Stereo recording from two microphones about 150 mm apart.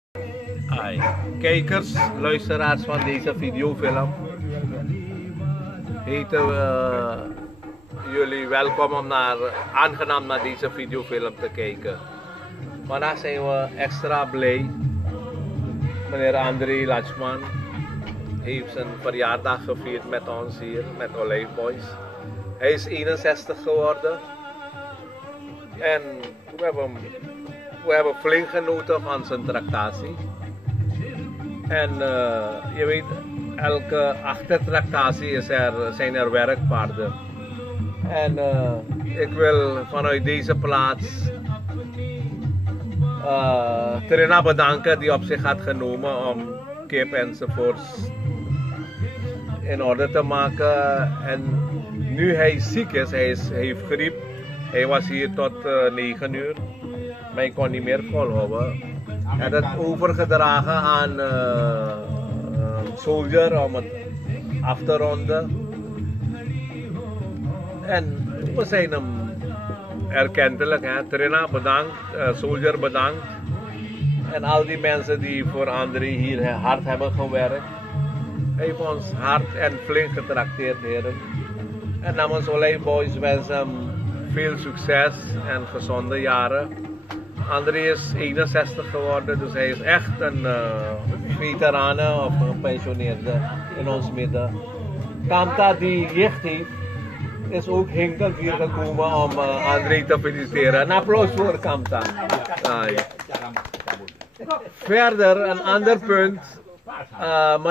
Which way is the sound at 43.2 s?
5° right (ahead or behind).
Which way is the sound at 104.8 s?
10° right (ahead or behind).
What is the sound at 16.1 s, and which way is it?
A man's voice, 5° left (ahead or behind).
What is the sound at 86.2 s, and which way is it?
Speech, 10° right (ahead or behind).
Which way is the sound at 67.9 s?
20° right (ahead or behind).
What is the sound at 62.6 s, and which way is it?
Speech, 15° right (ahead or behind).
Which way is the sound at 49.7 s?
10° right (ahead or behind).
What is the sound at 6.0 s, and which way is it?
A man's voice, centre (ahead or behind).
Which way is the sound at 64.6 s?
20° right (ahead or behind).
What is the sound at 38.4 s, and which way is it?
A man's voice, 15° right (ahead or behind).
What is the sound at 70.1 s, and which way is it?
Speech, 10° right (ahead or behind).